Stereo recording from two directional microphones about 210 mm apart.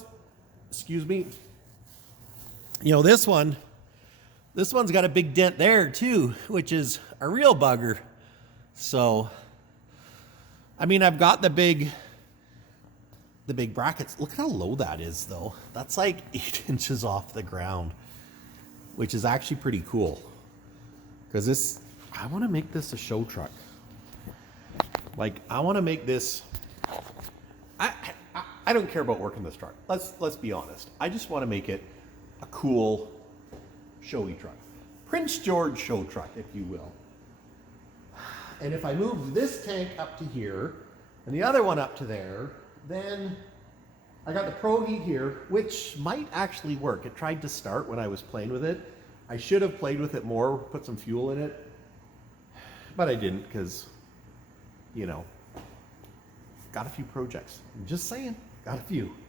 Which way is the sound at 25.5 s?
10° right (ahead or behind).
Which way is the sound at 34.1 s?
10° right (ahead or behind).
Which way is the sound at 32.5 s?
10° right (ahead or behind).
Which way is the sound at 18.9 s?
20° right (ahead or behind).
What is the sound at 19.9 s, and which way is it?
Speech, 20° right (ahead or behind).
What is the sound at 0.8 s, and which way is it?
Speech, 15° right (ahead or behind).